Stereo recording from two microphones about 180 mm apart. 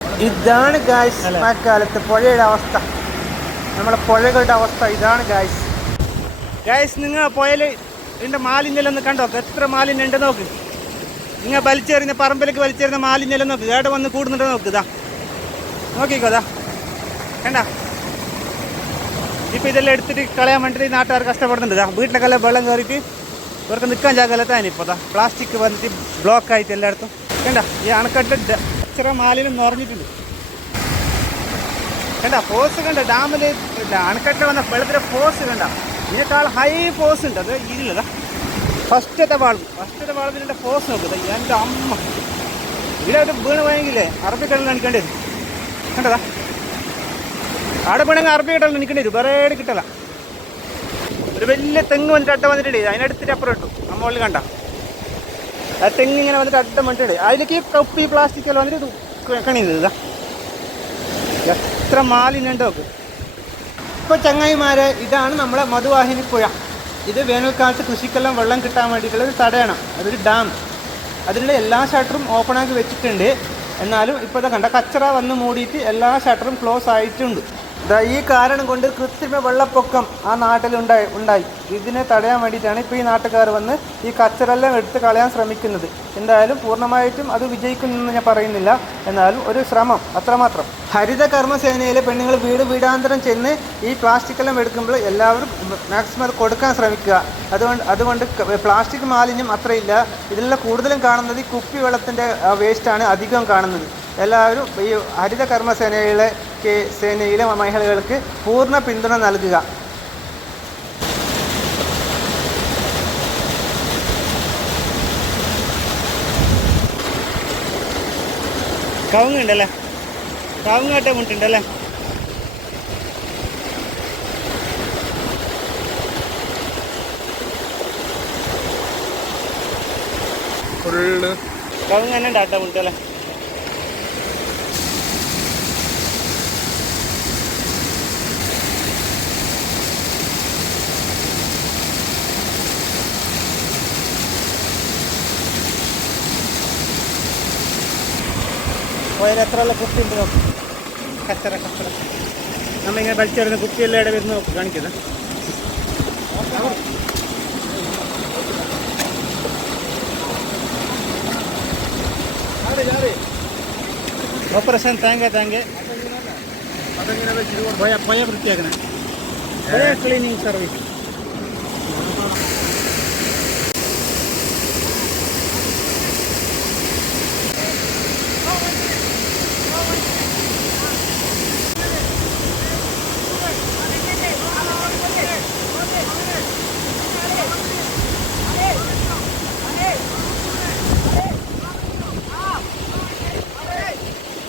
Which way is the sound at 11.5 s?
Centre (ahead or behind).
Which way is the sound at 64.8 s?
Centre (ahead or behind).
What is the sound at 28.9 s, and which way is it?
Speech, 40° right (ahead or behind).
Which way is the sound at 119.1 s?
45° right (ahead or behind).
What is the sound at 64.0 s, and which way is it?
Speech, centre (ahead or behind).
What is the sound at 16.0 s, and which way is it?
Speech, 5° left (ahead or behind).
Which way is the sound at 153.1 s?
5° right (ahead or behind).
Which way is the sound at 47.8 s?
10° right (ahead or behind).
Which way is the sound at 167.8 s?
25° right (ahead or behind).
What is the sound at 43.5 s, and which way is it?
A man's voice, 15° right (ahead or behind).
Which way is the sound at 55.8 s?
15° right (ahead or behind).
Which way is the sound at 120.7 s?
40° right (ahead or behind).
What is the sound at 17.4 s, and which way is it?
Speech, 5° left (ahead or behind).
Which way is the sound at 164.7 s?
35° right (ahead or behind).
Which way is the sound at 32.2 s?
15° right (ahead or behind).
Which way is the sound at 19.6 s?
Centre (ahead or behind).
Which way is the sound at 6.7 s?
5° left (ahead or behind).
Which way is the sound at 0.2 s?
Centre (ahead or behind).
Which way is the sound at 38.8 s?
20° right (ahead or behind).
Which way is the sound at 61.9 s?
20° right (ahead or behind).